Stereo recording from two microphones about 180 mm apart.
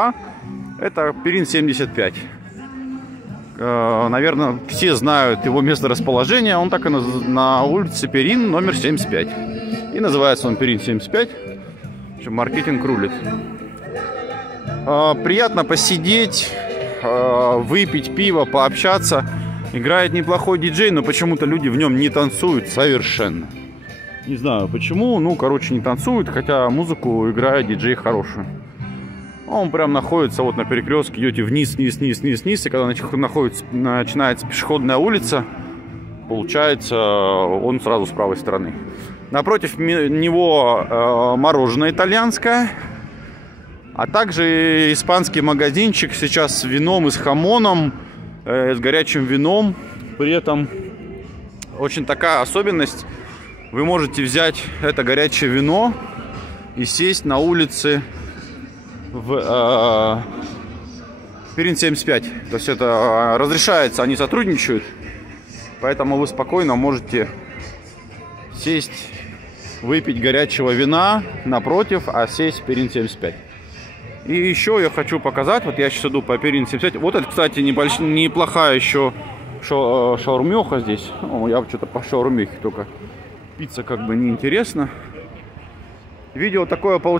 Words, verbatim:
Это Перин семьдесят пять. Наверное, все знают его месторасположение. Он так и на, на улице Перин, номер семьдесят пять. И называется он Перин семьдесят пять. В общем, маркетинг рулит. Приятно посидеть, выпить пиво, пообщаться. Играет неплохой диджей, но почему-то люди в нем не танцуют совершенно. Не знаю почему, ну, короче, не танцуют, хотя музыку играет диджей хорошую. Он прям находится вот на перекрестке, идете вниз, вниз, вниз, вниз, вниз, и когда находится, начинается пешеходная улица, получается, он сразу с правой стороны. Напротив него э, мороженое итальянское, а также испанский магазинчик сейчас с вином и с хамоном, э, с горячим вином. При этом очень такая особенность, вы можете взять это горячее вино и сесть на улице в э, Перин семьдесят пять. То есть это разрешается, они сотрудничают, поэтому вы спокойно можете сесть, выпить горячего вина напротив, а сесть в Перин семьдесят пять. И еще я хочу показать, вот я сейчас иду по Перин семьдесят пять. Вот это, кстати, небольш... неплохая еще шау... шаурмеха здесь. О, я что-то по шаурмехе только. Пицца как бы неинтересно. Видео такое получилось.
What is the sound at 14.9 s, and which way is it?
A man's voice, 25° left (ahead or behind).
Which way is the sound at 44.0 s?
20° left (ahead or behind).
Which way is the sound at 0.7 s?
10° left (ahead or behind).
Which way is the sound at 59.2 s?
30° left (ahead or behind).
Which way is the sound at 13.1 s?
75° left (ahead or behind).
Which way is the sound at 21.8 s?
15° left (ahead or behind).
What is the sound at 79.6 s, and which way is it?
Speech, 25° left (ahead or behind).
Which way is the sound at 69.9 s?
25° left (ahead or behind).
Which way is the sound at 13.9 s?
70° left (ahead or behind).